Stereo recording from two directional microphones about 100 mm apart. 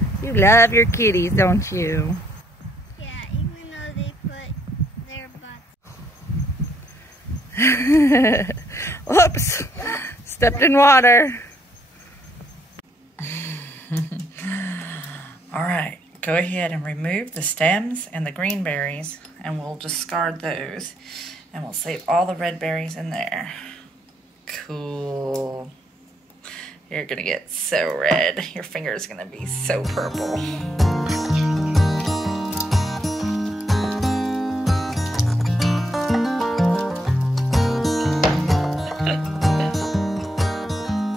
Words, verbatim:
You love your kitties, don't you? Yeah, even though they put their butts. Whoops. Stepped in water. All right, go ahead and remove the stems and the green berries, and we'll discard those. And we'll save all the red berries in there. Cool. You're gonna get so red. Your finger's gonna be so purple.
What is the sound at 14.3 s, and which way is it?
A woman's voice, 20° left (ahead or behind).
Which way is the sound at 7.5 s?
25° left (ahead or behind).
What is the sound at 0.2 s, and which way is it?
Speech, 25° left (ahead or behind).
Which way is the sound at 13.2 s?
25° left (ahead or behind).